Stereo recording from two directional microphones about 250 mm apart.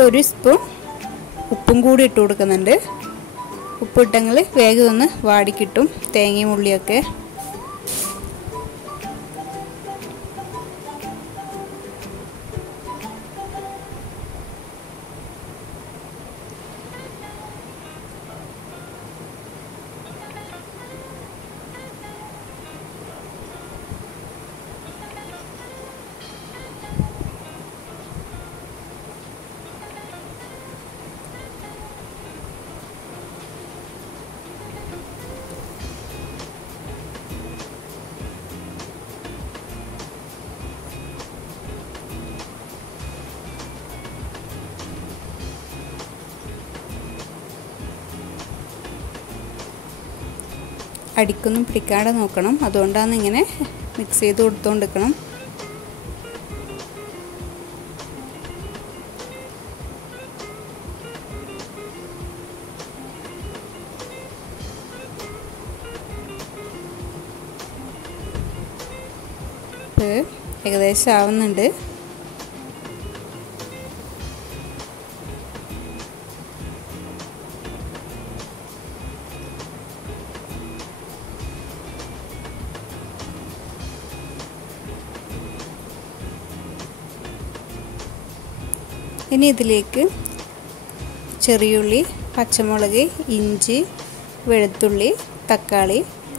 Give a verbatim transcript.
ഒരു സ്പൂൺ ഉപ്പും കൂടി ഇട്ട് കൊടുക്കുന്നുണ്ട്. ഉപ്പിട്ടെങ്കിൽ വേഗം ഒന്ന് വാടിക്കിട്ടും തേങ്ങയും ഉള്ളിയൊക്കെ. അടിക്കൊന്നും പിടിക്കാതെ നോക്കണം, അതുകൊണ്ടാണ് ഇങ്ങനെ മിക്സ് ചെയ്ത് കൊടുത്തുകൊണ്ടിരിക്കണം. ഏകദേശം ആവുന്നുണ്ട്. ഇനി ഇതിലേക്ക് ചെറിയുള്ളി, പച്ചമുളക്, ഇഞ്ചി, വെളുത്തുള്ളി, തക്കാളി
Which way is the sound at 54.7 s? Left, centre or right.
Left.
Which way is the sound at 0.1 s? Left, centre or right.
Left.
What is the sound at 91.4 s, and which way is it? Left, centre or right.
A woman's voice, left.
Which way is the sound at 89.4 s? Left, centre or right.
Left.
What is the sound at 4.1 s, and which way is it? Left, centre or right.
A woman's voice, left.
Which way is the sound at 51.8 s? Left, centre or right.
Left.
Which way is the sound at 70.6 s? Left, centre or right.
Left.